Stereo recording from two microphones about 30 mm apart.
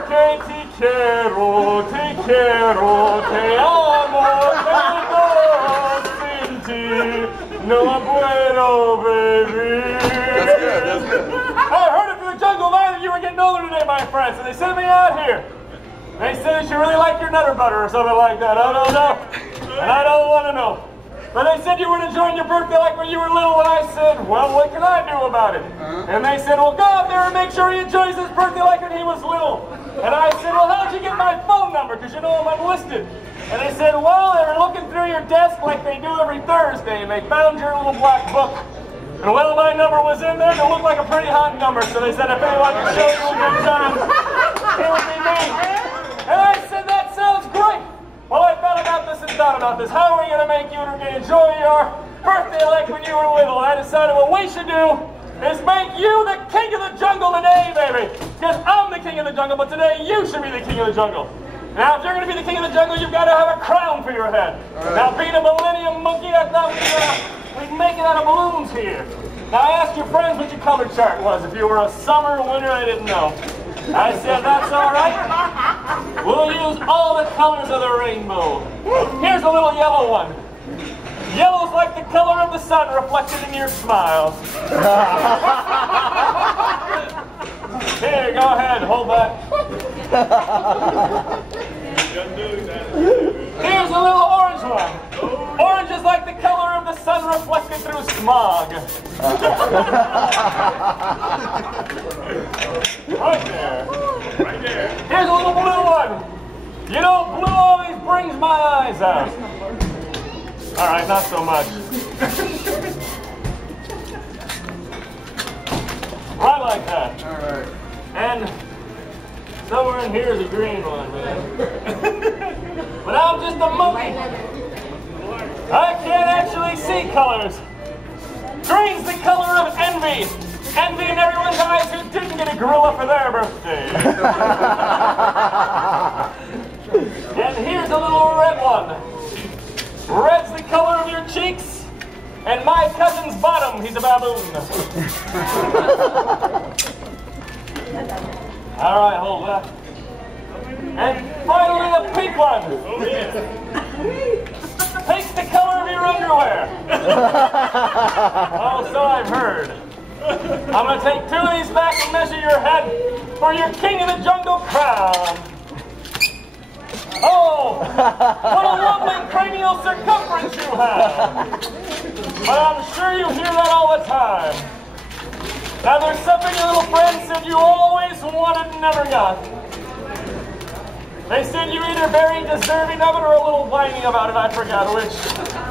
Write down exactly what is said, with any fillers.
Che ti quiero, te quiero, te amo, te sin ti, no puedo, baby. That's good, that's good. I heard it from the jungle line that you were getting older today, my friend, so they sent me out here. They said that you really like your Nutter Butter or something like that. I don't know, and I don't want to know. But they said you were enjoying your birthday like when you were little, and I said, well, what can I do about it? Uh-huh. And they said, well, go out there and make sure he enjoys his birthday like when he was little. And I said, well, how'd you get my phone number? Because you know I'm unlisted. And they said, well, they were looking through your desk like they do every Thursday, and they found your little black book. And well, my number was in there, and it looked like a pretty hot number. So they said, if anyone could show you a good time, it would be me. And I said, that sounds great. Well, I thought about this and thought about this. How are we going to make you enjoy your birthday like when you were little? And I decided what we should do is make you the king of the jungle today, baby. Because I'm the king of the jungle, but today you should be the king of the jungle. Now, if you're going to be the king of the jungle, you've got to have a crown for your head. Right. Now, being a millennium monkey, I thought we'd, uh, we'd make it out of balloons here. Now, I asked your friends what your color chart was. If you were a summer or winter, I didn't know. I said, that's all right. We'll use all the colors of the rainbow. Here's a little yellow one. Yellow's like the color of the sun reflected in your smile. Here, go ahead, hold that. Here's a little orange one. Orange is like the color of the sun reflected through smog. Right there. Right there. Here's a little blue one. You know, blue always brings my eyes out. All right, not so much. Right like that. All right. And somewhere in here is a green one, man. But I'm just a monkey. I can't actually see colors. Green's the color of envy. Envy in everyone's eyes who didn't get a gorilla for their birthday. And here's a little red one. Red's the color of your cheeks, and my cousin's bottom, he's a baboon. All right, hold that. And finally the pink one. Oh, yeah. Pink's the color of your underwear. Oh, so I've heard. I'm going to take two of these back and measure your head for your king of the jungle crown. Oh, what a lovely cranial circumference you have. But I'm sure you hear that all the time. Now there's something your little friend said you always wanted and never got. They said you're either very deserving of it or a little whiny about it. I forgot which.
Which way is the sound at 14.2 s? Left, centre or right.
Centre.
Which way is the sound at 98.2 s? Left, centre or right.
Centre.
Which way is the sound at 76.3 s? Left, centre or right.
Centre.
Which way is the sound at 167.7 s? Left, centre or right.
Left.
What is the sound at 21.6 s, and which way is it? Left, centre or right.
A man's voice, centre.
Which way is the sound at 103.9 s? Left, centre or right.
Left.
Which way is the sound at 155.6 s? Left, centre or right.
Centre.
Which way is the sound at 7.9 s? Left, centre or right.
Centre.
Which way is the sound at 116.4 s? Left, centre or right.
Centre.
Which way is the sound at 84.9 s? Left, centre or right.
Centre.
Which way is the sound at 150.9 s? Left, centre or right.
Centre.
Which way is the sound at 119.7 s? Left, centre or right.
Centre.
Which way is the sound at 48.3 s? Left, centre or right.
Centre.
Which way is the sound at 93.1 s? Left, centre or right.
Centre.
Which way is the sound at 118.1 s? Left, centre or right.
Centre.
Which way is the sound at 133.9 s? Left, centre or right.
Left.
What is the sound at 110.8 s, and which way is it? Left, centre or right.
Speech, centre.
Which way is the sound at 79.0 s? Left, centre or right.
Centre.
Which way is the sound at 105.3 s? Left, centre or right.
Centre.